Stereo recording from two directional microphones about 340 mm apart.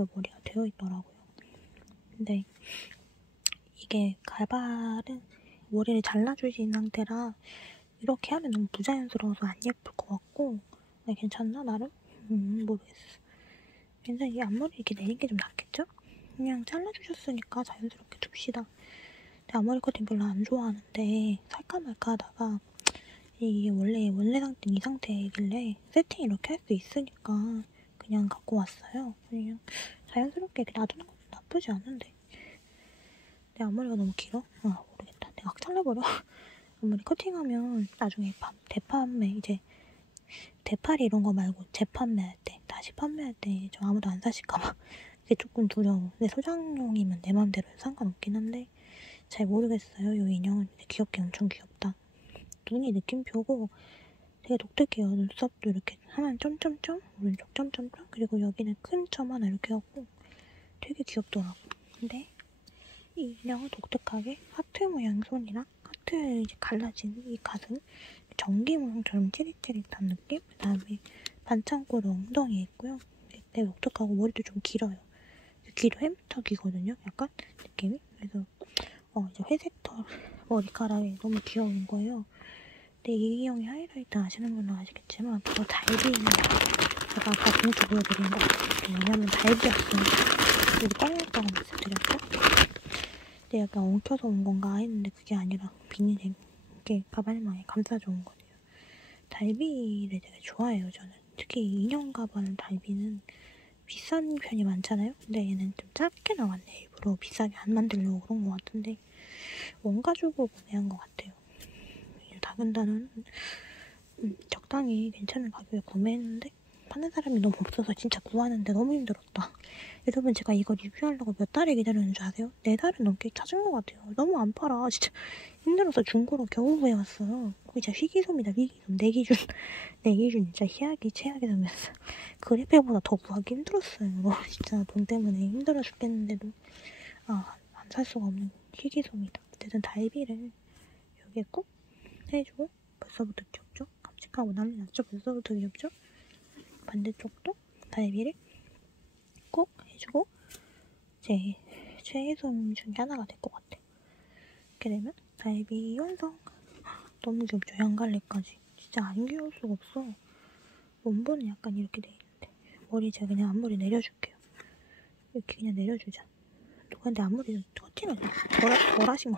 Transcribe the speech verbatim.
머리가 되어 있더라고요. 근데 이게 가발은 머리를 잘라주신 상태라 이렇게 하면 너무 부자연스러워서 안 예쁠 것 같고. 네, 괜찮나 나름? 음 모르겠어. 괜찮아. 이 앞머리 이렇게 내린 게 좀 낫겠죠? 그냥 잘라주셨으니까 자연스럽게 둡시다. 근데 앞머리 커팅 별로 안 좋아하는데 살까 말까 하다가 이게 원래 원래 상태는 이 상태이길래 세팅 이렇게 할 수 있으니까 그냥 갖고 왔어요. 그냥 자연스럽게 이렇게 놔두는 것도 나쁘지 않은데. 내 앞머리가 너무 길어? 아 모르겠다. 내가 확 잘라버려. 앞머리 커팅하면 나중에 밥, 대판매 이제 대파리 이런 거 말고 재판매할 때 다시 판매할 때 저 아무도 안 사실까봐 그게 조금 두려워. 근데 소장용이면 내 맘대로 상관없긴 한데 잘 모르겠어요. 이 인형은 귀엽게 엄청 귀엽다. 눈이 느낌표고 되게 독특해요. 눈썹도 이렇게 하나 점점점 오른쪽 점점점 그리고 여기는 큰 점 하나 이렇게 하고 되게 귀엽더라고. 근데 이 인형은 독특하게 하트 모양 손이랑 하트 이제 갈라진 이 가슴 전기 모양처럼 찌릿찌릿한 느낌? 그 다음에 반창고로 엉덩이에 있고요. 되게 독특하고 머리도 좀 길어요. 귀도 햄스터기거든요. 약간 느낌이. 그래서 어 이제 회색 털 머리카락이 너무 귀여운 거예요. 근데 이 인형의 하이라이트 아시는 분은 아시겠지만 바로 달비입니다. 제가 아까 공주 보여드린 거. 왜냐면 달비였어요. 여기 빨랐다고 말씀드렸죠? 근데 약간 엉켜서 온 건가 했는데 그게 아니라 비닐에 이렇게 가발망에 감싸져 온 거예요. 달비를 되게 좋아해요, 저는. 특히 인형 가발 달비는 비싼 편이 많잖아요? 근데 얘는 좀 작게 나왔네. 일부러 비싸게 안 만들려고 그런 것 같은데 원가 주고 구매한 것 같아요. 다근다는 음, 적당히 괜찮은 가격에 구매했는데 파는 사람이 너무 없어서 진짜 구하는데 너무 힘들었다. 여러분 제가 이거 리뷰하려고 몇 달을 기다렸는 줄 아세요? 네 달은 넘게 찾은 것 같아요. 너무 안 팔아. 진짜 힘들어서 중고로 겨우 구해왔어요. 거기 진짜 희귀소입니다. 희귀소. 내 기준 내 기준 진짜 희약이 최악이 생겼어. 그래픽보다 더 구하기 힘들었어요. 진짜 돈 때문에 힘들어 죽겠는데도 아, 안 살 수가 없는 희귀소입니다. 어쨌든 달비를 여기에 꾹 해주고 벌써부터 귀엽죠? 깜찍하고 난리 났죠? 벌써부터 귀엽죠? 반대쪽도 달비를 꼭 해주고 제 최애솜 중에 하나가 될 것 같아. 이렇게 되면 달비 완성! 너무 귀엽죠? 양갈래까지. 진짜 안 귀여울 수가 없어. 원본은 약간 이렇게 돼 있는데 머리 제가 그냥 앞머리 내려줄게요. 이렇게 그냥 내려주자. 누가 내 앞머리 커팅을 덜, 덜 하신 거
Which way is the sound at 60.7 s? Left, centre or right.
Centre.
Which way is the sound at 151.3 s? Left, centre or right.
Left.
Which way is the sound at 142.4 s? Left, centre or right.
Centre.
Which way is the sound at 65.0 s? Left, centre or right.
Centre.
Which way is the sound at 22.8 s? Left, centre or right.
Centre.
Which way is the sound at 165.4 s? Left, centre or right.
Centre.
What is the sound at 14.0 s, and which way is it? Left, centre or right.
Speech, centre.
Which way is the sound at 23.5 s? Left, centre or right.
Centre.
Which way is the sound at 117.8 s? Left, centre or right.
Centre.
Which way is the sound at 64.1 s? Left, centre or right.
Left.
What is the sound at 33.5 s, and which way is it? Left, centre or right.
Speech, centre.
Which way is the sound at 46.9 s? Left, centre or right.
Centre.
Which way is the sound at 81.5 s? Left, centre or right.
Left.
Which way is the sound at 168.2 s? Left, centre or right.
Left.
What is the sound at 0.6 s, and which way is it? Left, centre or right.
Speech, left.